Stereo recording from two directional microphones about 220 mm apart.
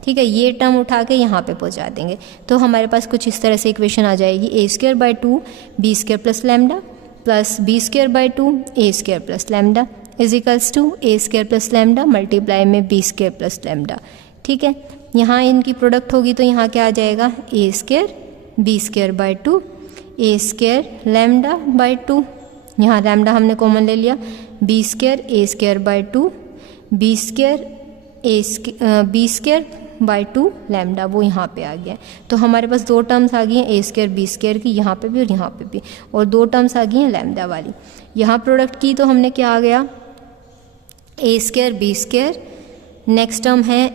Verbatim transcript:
ठीक है, ये टर्म उठा के यहाँ पे पहुँचा देंगे तो हमारे पास कुछ इस तरह से इक्वेशन आ जाएगी, ए square by to be square plus lambda plus B square by two A square plus lambda is equals to A square plus lambda multiply में बी स्क्वायर प्लस लैम्डा। ठीक है, यहाँ इनकी प्रोडक्ट होगी तो यहाँ क्या आ जाएगा, ए square B square by two A square lambda by two, यहाँ लैम्डा हमने कॉमन ले लिया, B square A square by to be square A square B square by two lambda, वो यहाँ पे आ गया। तो हमारे पास दो टर्म्स आ गई हैं, ए स्क्वायर बी स्क्वायर की यहाँ पे भी और यहाँ पे भी, और दो टर्म्स आ गई हैं लैम्डा वाली। यहाँ प्रोडक्ट की तो हमने क्या आ गया, ए square B square, next term है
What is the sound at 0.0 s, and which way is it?
A woman's voice, 50° right (ahead or behind).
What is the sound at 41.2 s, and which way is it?
A woman's voice, 50° right (ahead or behind).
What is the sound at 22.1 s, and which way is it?
A woman's voice, 50° right (ahead or behind).